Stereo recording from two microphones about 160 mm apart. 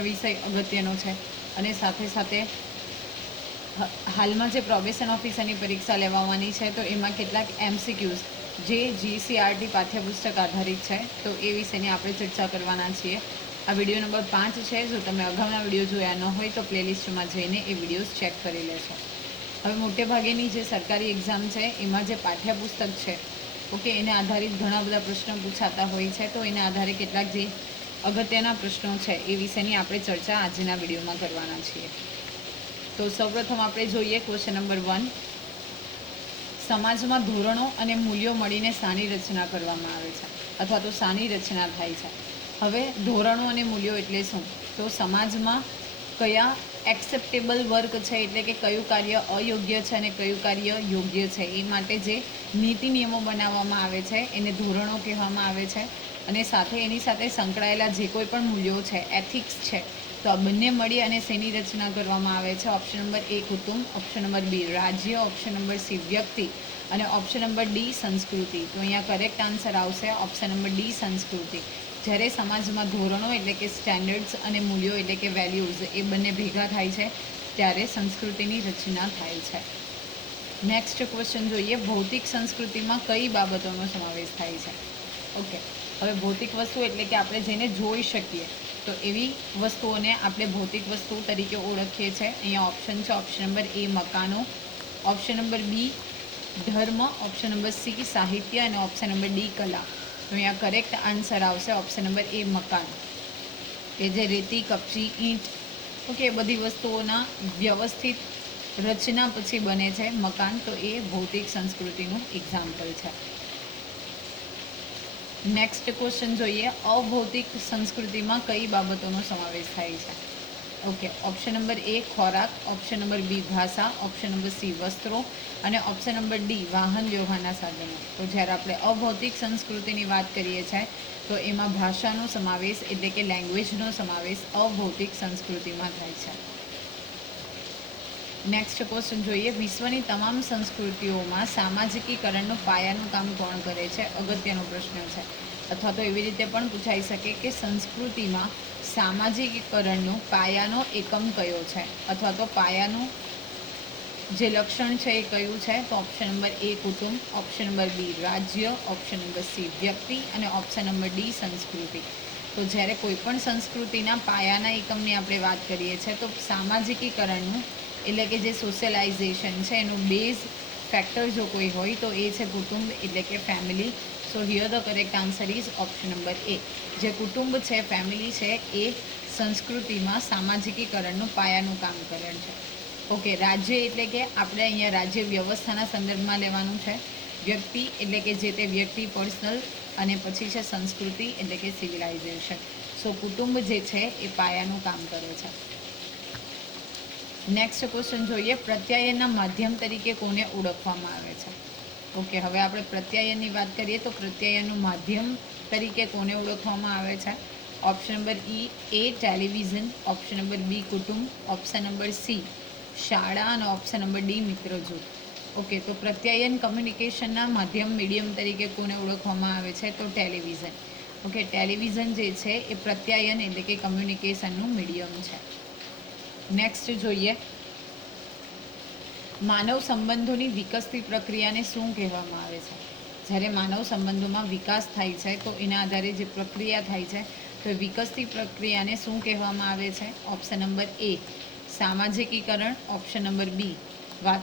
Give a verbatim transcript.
વિષય અગત્યનો છે અને સાથે સાથે હાલમાં જે પ્રોબેશન ઓફિસરની પરીક્ષા લેવાની છે તો એમાં કેટલાક એમસીક્યુઝ જે જીસીઆરટી પાઠ્યપુસ્તક આધારિત છે તો એ વિષયની આપણે ચર્ચા કરવાના છીએ. આ વિડીયો નંબર પાંચ છે. જો તમે અગાઉના વિડીયો જોયા ન હોય તો પ્લેલિસ્ટમાં જઈને એ વિડીયોઝ ચેક કરી લેશો. હવે મોટે ભાગેની જે સરકારી એક્ઝામ છે એમાં જે પાઠ્યપુસ્તક છે ઓકે એને આધારિત ઘણા બધા પ્રશ્નો પૂછાતા હોય છે. તો એના આધારે કેટલાક જે અગત્યના પ્રશ્નો છે એ વિષયની આપણે ચર્ચા આજના વિડીયોમાં કરવાના છીએ. તો સૌપ્રથમ આપણે જોઈએ ક્વેશ્ચન નંબર વન. સમાજમાં ધોરણો અને મૂલ્યો મળીને શાની રચના કરવામાં આવે છે અથવા તો શાની રચના થાય છે. હવે ધોરણો અને મૂલ્યો એટલે શું? તો સમાજમાં કયા એક્સેપ્ટેબલ વર્ક છે એટલે કે કયું કાર્ય અયોગ્ય છે અને કયું કાર્ય યોગ્ય છે એ માટે જે નીતિ નિયમો બનાવવામાં આવે છે એને ધોરણો કહેવામાં આવે છે. અને સાથે એની સાથે સંકળાયેલા જે કોઈ પણ મૂલ્યો છે એથિક્સ છે તો આ બંને મળી અને શેની રચના કરવામાં આવે છે? ઓપ્શન નંબર એ કુટુંબ, ઓપ્શન નંબર બી રાજ્ય, ઓપ્શન નંબર સી વ્યક્તિ અને ઓપ્શન નંબર ડી સંસ્કૃતિ. તો અહીંયા કરેક્ટ આન્સર આવશે ઓપ્શન નંબર ડી સંસ્કૃતિ. જ્યારે સમાજમાં ધોરણો એટલે કે સ્ટેન્ડર્ડ્સ અને મૂલ્યો એટલે કે વેલ્યુઝ એ બંને ભેગા થાય છે ત્યારે સંસ્કૃતિની રચના થાય છે. નેક્સ્ટ ક્વેશ્ચન જોઈએ. ભૌતિક સંસ્કૃતિમાં કઈ બાબતોનો સમાવેશ થાય છે? ઓકે, હવે ભૌતિક વસ્તુ એટલે કે આપણે જેને જોઈ શકીએ તો એવી વસ્તુઓને આપણે ભૌતિક વસ્તુ તરીકે ઓળખીએ છીએ. અહીંયા ઓપ્શન છે ઓપ્શન નંબર એ મકાનો, ઓપ્શન નંબર બી ધર્મ, ઓપ્શન નંબર સી સાહિત્ય અને ઓપ્શન નંબર ડી કલા. તો અહીંયા કરેક્ટ આન્સર આવશે ઓપ્શન નંબર એ મકાન. કે જે રેતી, કપચી, ઈંટ ઓકે એ બધી વસ્તુઓના વ્યવસ્થિત રચના પછી બને છે મકાન. તો એ ભૌતિક સંસ્કૃતિનું એક્ઝામ્પલ છે. નેક્સ્ટ ક્વેશ્ચન જોઈએ. અભૌતિક સંસ્કૃતિમાં કઈ બાબતોનો સમાવેશ થાય છે? ઓકે, ઓપ્શન નંબર એ ખોરાક, ઓપ્શન નંબર બી ભાષા, ઓપ્શન નંબર સી વસ્ત્રો અને ઓપ્શન નંબર ડી વાહન વ્યવહારના સાધનો. તો જ્યારે આપણે અભૌતિક સંસ્કૃતિની વાત કરીએ છીએ તો એમાં ભાષાનો સમાવેશ એટલે કે લેંગ્વેજનો સમાવેશ અભૌતિક સંસ્કૃતિમાં થાય છે. નેક્સ્ટ ક્વેશ્ચન જોઈએ. વિશ્વની તમામ સંસ્કૃતિઓમાં સામાજિકીકરણનું પાયાનું કામ કોણ કરે છે? અગત્યનો પ્રશ્ન છે. અથવા તો એવી રીતે પણ પૂછાઈ શકે કે સંસ્કૃતિમાં સામાજિકીકરણનું પાયાનો એકમ કયો છે અથવા તો પાયાનું જે લક્ષણ છે એ કયું છે? તો ઓપ્શન નંબર એ કુટુંબ, ઓપ્શન નંબર બી રાજ્ય, ઓપ્શન નંબર સી વ્યક્તિ અને ઓપ્શન નંબર ડી સંસ્કૃતિ. તો જ્યારે કોઈપણ સંસ્કૃતિના પાયાના એકમની આપણે વાત કરીએ છીએ તો સામાજિકીકરણનું એટલે કે જે સોશિયલાઇઝેશન છે એનું બેઝ ફેક્ટર જો કોઈ હોય તો એ છે કુટુંબ એટલે કે family. So here the correct answer is option number એ. જે કુટુંબ છે, ફેમિલી છે એ સંસ્કૃતિમાં સામાજિકીકરણનું પાયાનું કામ કરે છે. ઓકે, રાજ્ય એટલે કે આપણે અહીંયા રાજ્ય વ્યવસ્થાના સંદર્ભમાં લેવાનું છે. વ્યક્તિ એટલે કે જે તે વ્યક્તિ પર્સનલ અને પછી છે સંસ્કૃતિ એટલે કે સિવિલાઇઝેશન. સો કુટુંબ જે છે એ પાયાનું કામ કરે છે. નેક્સ્ટ ક્વેશ્ચન જોઈએ. પ્રત્યાયનના માધ્યમ તરીકે કોને ઓળખવામાં આવે છે? ઓકે, હવે આપણે પ્રત્યાયનની વાત કરીએ તો પ્રત્યાયનનું માધ્યમ તરીકે કોને ઓળખવામાં આવે છે? ઓપ્શન નંબર ઈ એ ટેલિવિઝન, ઓપ્શન નંબર બી કુટુંબ, ઓપ્શન નંબર સી શાળા અને ઓપ્શન નંબર ડી મિત્ર જૂથ. ઓકે, તો પ્રત્યાયન કમ્યુનિકેશનના માધ્યમ મીડિયમ તરીકે કોને ઓળખવામાં આવે છે? તો ટેલિવિઝન. ઓકે, ટેલિવિઝન જે છે એ પ્રત્યાયન એટલે કે કમ્યુનિકેશનનું મીડિયમ છે. નેક્સ્ટ જોઈએ. માનવ સંબંધોની વિકસતી પ્રક્રિયાને શું કહેવામાં આવે છે? જ્યારે માનવ સંબંધોમાં વિકાસ થાય છે તો એના આધારે જે પ્રક્રિયા થાય છે તો વિકસતી પ્રક્રિયાને શું કહેવામાં આવે છે? ઓપ્શન નંબર એ સામાજિકીકરણ, ઓપ્શન નંબર બી વાત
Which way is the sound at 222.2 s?
65° left (ahead or behind).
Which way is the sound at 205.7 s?
65° left (ahead or behind).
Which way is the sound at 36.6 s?
55° left (ahead or behind).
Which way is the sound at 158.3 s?
65° left (ahead or behind).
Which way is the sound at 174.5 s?
65° left (ahead or behind).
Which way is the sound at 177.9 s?
65° left (ahead or behind).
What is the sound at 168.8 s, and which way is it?
Speech, 70° left (ahead or behind).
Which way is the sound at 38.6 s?
65° left (ahead or behind).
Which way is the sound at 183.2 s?
65° left (ahead or behind).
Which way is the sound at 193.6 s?
70° left (ahead or behind).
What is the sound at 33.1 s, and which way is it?
Speech, 70° left (ahead or behind).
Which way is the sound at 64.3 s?
60° left (ahead or behind).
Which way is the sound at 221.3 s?
65° left (ahead or behind).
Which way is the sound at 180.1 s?
65° left (ahead or behind).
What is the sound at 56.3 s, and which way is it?
Speech, 65° left (ahead or behind).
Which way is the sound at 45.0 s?
60° left (ahead or behind).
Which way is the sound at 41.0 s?
65° left (ahead or behind).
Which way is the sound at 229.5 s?
60° left (ahead or behind).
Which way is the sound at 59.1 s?
65° left (ahead or behind).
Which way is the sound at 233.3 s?
60° left (ahead or behind).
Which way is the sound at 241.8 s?
65° left (ahead or behind).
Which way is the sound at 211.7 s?
65° left (ahead or behind).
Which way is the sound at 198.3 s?
65° left (ahead or behind).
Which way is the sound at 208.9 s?
65° left (ahead or behind).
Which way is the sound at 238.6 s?
65° left (ahead or behind).